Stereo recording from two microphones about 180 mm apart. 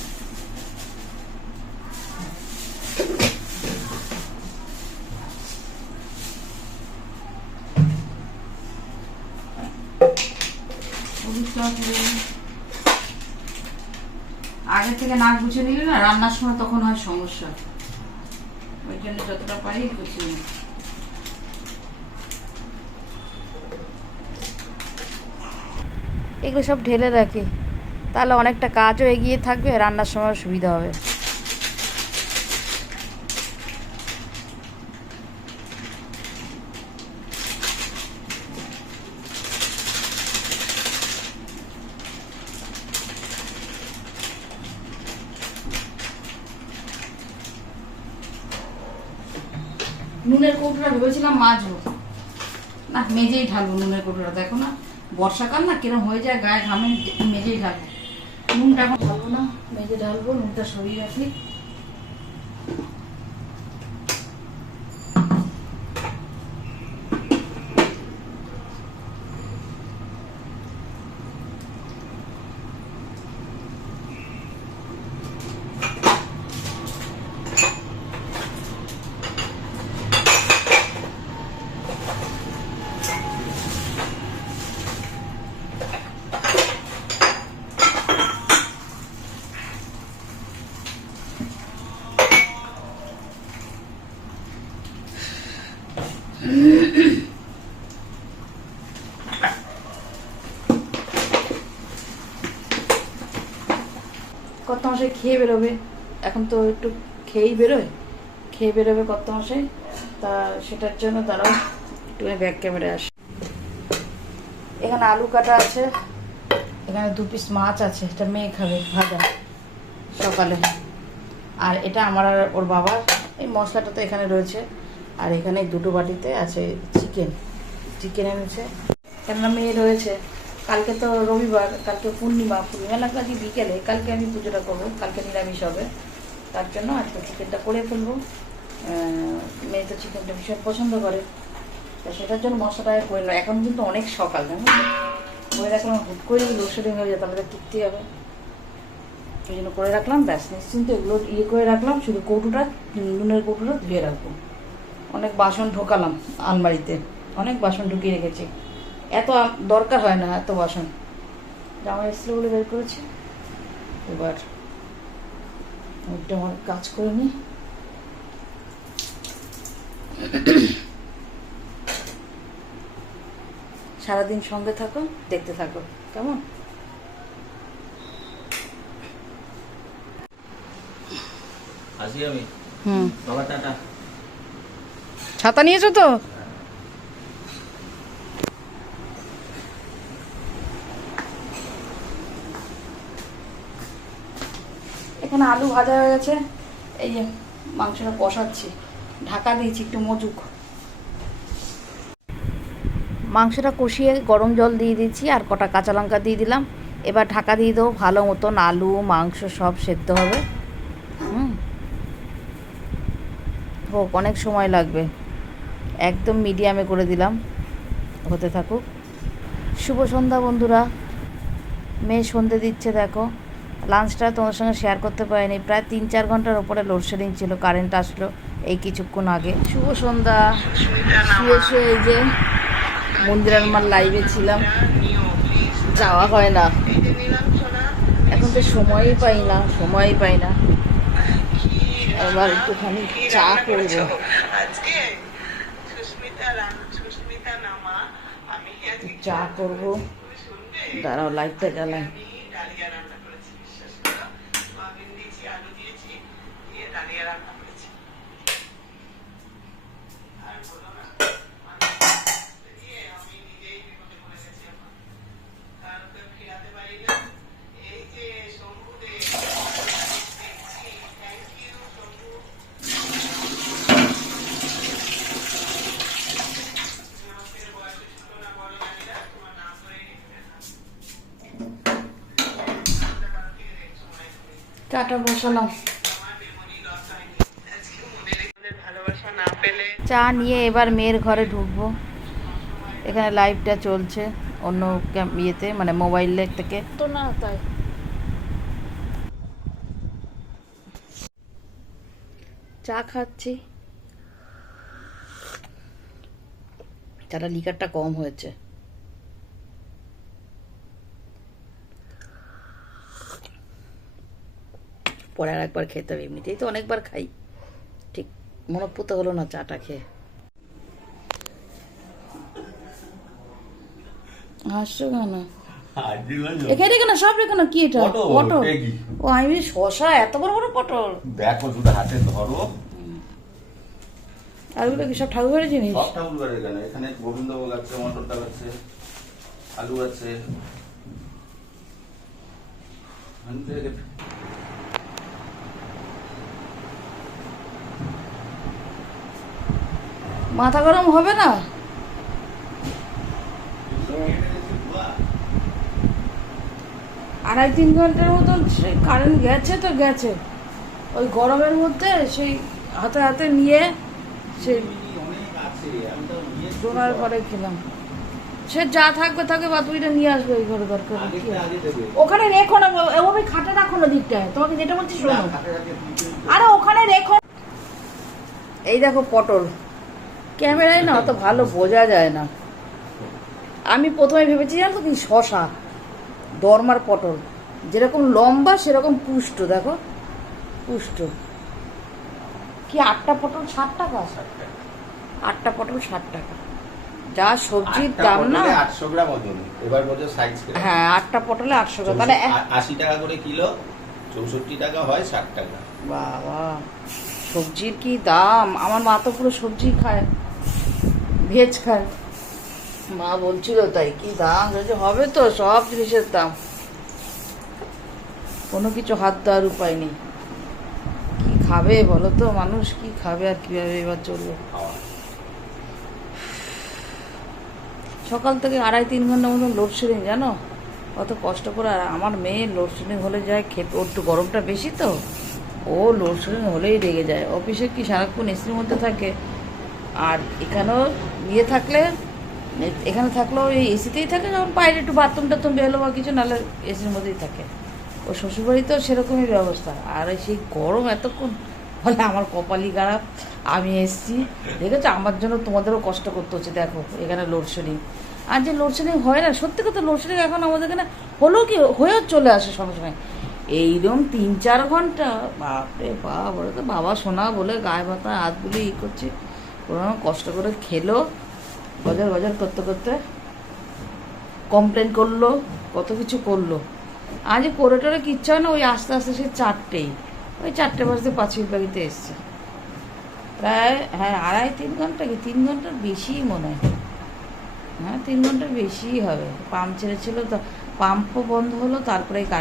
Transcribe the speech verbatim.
আগে থেকে না গুছিয়ে নিলে না রান্নার সময় তখন হয় সমস্যা, ওই জন্য যতটা পারি গুছিয়ে নিই। এগুলো সব ঢেলে রাখি, তাহলে অনেকটা কাজও এগিয়ে থাকবে, রান্নার সময় সুবিধা হবে। নুনের কৌটোটা ভেবেছিলাম মাজবো না, মেজেই ঢালবো নুনের কৌটোটা। দেখো না বর্ষাকাল না কিরম হয়ে যায়, গায়ে ঘামে, মেজেই ঢালবো। নুনটা এখন ঢালবো না, মেজে ঢালবো। নুনটা সরিয়ে রাখি। কত মাসে খেয়ে বেরোবে, এখন তো একটু খেয়েই বেরোয়, খেয়ে বেরোবে কত মাসে, তা সেটার জন্য দাঁড়াও একটু ব্যাক ক্যামেরায় আসে। এখানে আলু কাটা আছে, এখানে দু পিস মাছ আছে, এটা মেয়ে খাবে ভাজা সকালে, আর এটা আমার আর ওর বাবার। এই মশলাটা তো এখানে রয়েছে, আর এখানে দুটো বাটিতে আছে চিকেন, চিকেন এনেছে। কেননা মেয়ে রয়েছে, কালকে তো রবিবার, কালকে পূর্ণিমা, পূর্ণিমা না কালকে বিকেলে, কালকে আমি পুজোটা করবো, কালকে নিরামিষ হবে, তার জন্য আজকে চিকেনটা করে ফেলবো। মেয়ে তো চিকেনটা ভীষণ পছন্দ করে, তা সেটার জন্য মশলাটা করে নেব। এখন কিন্তু অনেক সকাল, জানো করে রাখলাম, হুট করে লোডশেডিং হয়ে যেত, আমাদের টিকতে হবে, ওই জন্য করে রাখলাম। ব্যাস নিশ্চিন্ত এগুলো ইয়ে করে রাখলাম, শুধু কৌটোটা, নুনের কৌটোটা ধুয়ে রাখবো। অনেক বাসন ঢোকালাম আলমারিতে, অনেক বাসন ঢুকিয়ে রেখেছি, এত দরকার হয় না এত বাসন। জামা এসলো বলে বের করেছি। এবার একটা আমার কাজ করে নিই। সারাদিন সঙ্গে থাকো, দেখতে থাকো কেমন। আসি আমি। হুম বাবা টাটা। ছাতা নিয়েছো তো? এখানে আলু ভাজা হয়ে গেছে, এই যে মাংসটা কষাচ্ছি, ঢাকা দিয়েছি একটু মজুক। মাংসটা কষিয়ে গরম জল দিয়ে দিচ্ছি, আর কটা কাঁচা লঙ্কা দিয়ে দিলাম। এবার ঢাকা দিয়ে দেবো, ভালো মতন আলু মাংস সব সেদ্ধ হবে। হুম হোক, অনেক সময় লাগবে, একদম মিডিয়ামে করে দিলাম, হতে থাকুক। শুভ সন্ধ্যা বন্ধুরা, মেয়ে সন্ধে দিচ্ছে। দেখো লাঞ্চটা তোমার সঙ্গে শেয়ার করতে পারিনি, প্রায় তিন চার ঘন্টার ওপরে লোডশেডিং ছিল, কারেন্ট আসলো এই কিছুক্ষণ আগে। শুভ সন্ধ্যা। শুয়ে শুয়ে এই যে মন্দিরার মার লাইভে ছিলাম, যাওয়া হয় না, এখন তো সময়ই পাই না, সময়ই পাই না। এবার একটুখানি চা করবো, চা করবো। দাঁড়াও লাইটটা জ্বালাই। চাটা বসালাম। চা নিয়ে এবার মেয়ের ঘরে ঢুকবো। এখানে লাইভটা চলছে অন্য ইয়েতে, মানে মোবাইল থেকে তো না, তাই চা খাচ্ছি। চাটা লিকারটা কম হয়েছে। পরে আর একবার খেতে হবে, এমনিতেই তো অনেকবার খাই, ঠিক মনোপুত হলো না চাটা খেয়ে। হাসছো কেন? এখানে রেখে না, সব রেখে না। কি এটা? পটল। ও আমি শশা, এত বড় বড় পটল দেখো, দুটো হাতে ধরো। আর ওগুলো কি সব ঠাকুরের জিনিস? সব ঠাকুরের। এখানে এখানে গোবিন্দভোগ আছে, মটর ডাল আছে, আলু আছে। মাথা গরম হবে না? আড়াই তিন ঘন্টার মতন সেই কারেন্ট গেছে তো গেছে। ওই গরমের মধ্যে সেই হাতে হাতে নিয়ে সেই ডোনার ঘরে খেলাম। সে যা থাকবে থাকে, বা তুইটা নিয়ে আসবে ওই ঘরে, দরকার ওখানে রেখো না। ওভাবে খাটে রাখো না দিকটায়, তোমাকে যেটা বলছি শোনো। আরে ওখানে রেখো। এই দেখো পটল, ক্যামেরায় না অত ভালো বোঝা যায় না। আমি প্রথমে ভেবেছি জানো কি, শশা, দরমার পটল, যেরকম লম্বা সেরকম পুষ্ট। দেখো পুষ্ট। কি আটটা পটল ষাট টাকা? আটটা পটল ষাট টাকা। যা সবজির দাম না, আটশো গ্রাম ওজন। এবার বলছো সাইজ। হ্যাঁ, আটটা পটলে আটশো গ্রাম, তাহলে আশি টাকা করে কিলো, চৌষট্টি টাকা হয়, ষাট টাকা। বাবা, সবজির কি দাম! আমার মা তো পুরো সবজি খায়, ভেজ খায়। মা বলছিল তাই, কি দাম হবে তো, সব জিনিসের দাম, কোনো কিছু হাত দেওয়ার উপায় নেই। কি খাবে বলো তো মানুষ, কি খাবে আর কিভাবে এবার চলবে? সকাল থেকে আড়াই তিন ঘন্টা মতন লোডশেডিং, জানো কত কষ্ট করে। আর আমার মেয়ে লোডশেডিং হলে যায় খেতে, ওর তো গরমটা বেশি তো, ও লোডশেডিং হলেই রেগে যায়। অফিসে কি সারাক্ষণ এসির মধ্যে থাকে, আর এখানেও নিয়ে থাকলে, এখানে থাকলেও এই এসিতেই থাকে। যখন বাইরে একটু বাথরুম টাথরুম বেরোলো বা কিছু, নাহলে এসির মধ্যেই থাকে। ও শ্বশুরবাড়িতেও সেরকমই ব্যবস্থা। আর সেই গরম এতক্ষণ বলে আমার কপালই খারাপ, আমি এসছি দেখেছো, আমার জন্য তোমাদেরও কষ্ট করতে হচ্ছে। দেখো এখানে লোডশেডিং, আর যে লোডশেডিং হয় না, সত্যি কথা লোডশেডিং এখন আমাদের এখানে হলেও কি হয়েও চলে আসে সঙ্গে সঙ্গে। এইরকম তিন চার ঘন্টা, বাপরে বাপ, ওরা তো বাবা শোনা বলে গায়ে ভাতা হাতগুলি ই করছি। ওরা কষ্ট করে খেলো, বাজার বাজার করতে করতে কমপ্লেন করলো, কত কিছু করলো। আজ করে টোরে কিচ্ছু হয় না। ওই আস্তে আস্তে সে চারটেই, ওই চারটে বাজতে পাঁচিল বাড়িতে এসছে। প্রায় হ্যাঁ আড়াই তিন ঘন্টা, কি তিন ঘন্টার বেশিই মনে হয়। হ্যাঁ তিন ঘন্টার বেশিই হবে। পাম্প ছেড়েছিল তো, পাম্পও বন্ধ হলো, তারপরে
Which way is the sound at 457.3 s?
Centre (ahead or behind).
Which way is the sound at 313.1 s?
Centre (ahead or behind).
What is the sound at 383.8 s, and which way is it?
Speech, 5° left (ahead or behind).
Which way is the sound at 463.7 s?
10° left (ahead or behind).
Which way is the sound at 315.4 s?
10° left (ahead or behind).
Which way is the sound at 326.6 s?
25° right (ahead or behind).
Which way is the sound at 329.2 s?
15° right (ahead or behind).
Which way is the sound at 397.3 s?
10° left (ahead or behind).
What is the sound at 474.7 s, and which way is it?
A woman's voice, 10° left (ahead or behind).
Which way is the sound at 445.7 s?
5° right (ahead or behind).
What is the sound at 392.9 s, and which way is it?
A woman's voice, 5° left (ahead or behind).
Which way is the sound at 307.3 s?
Centre (ahead or behind).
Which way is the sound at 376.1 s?
15° right (ahead or behind).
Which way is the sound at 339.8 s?
5° right (ahead or behind).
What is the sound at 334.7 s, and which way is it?
Speech, 10° right (ahead or behind).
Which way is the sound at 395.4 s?
15° left (ahead or behind).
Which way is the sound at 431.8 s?
Centre (ahead or behind).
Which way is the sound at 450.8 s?
5° left (ahead or behind).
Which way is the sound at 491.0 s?
Centre (ahead or behind).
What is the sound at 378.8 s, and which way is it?
Speech, 15° left (ahead or behind).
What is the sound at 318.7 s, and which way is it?
Speech, centre (ahead or behind).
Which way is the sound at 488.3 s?
5° left (ahead or behind).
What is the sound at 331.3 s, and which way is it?
Speech, 15° left (ahead or behind).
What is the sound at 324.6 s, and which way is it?
A woman's voice, 25° right (ahead or behind).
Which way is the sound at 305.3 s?
Centre (ahead or behind).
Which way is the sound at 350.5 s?
5° left (ahead or behind).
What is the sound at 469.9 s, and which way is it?
A woman's voice, centre (ahead or behind).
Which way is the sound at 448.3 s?
Centre (ahead or behind).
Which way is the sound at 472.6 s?
10° right (ahead or behind).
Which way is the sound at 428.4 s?
5° left (ahead or behind).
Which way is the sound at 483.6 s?
5° right (ahead or behind).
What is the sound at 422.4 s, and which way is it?
A woman's voice, centre (ahead or behind).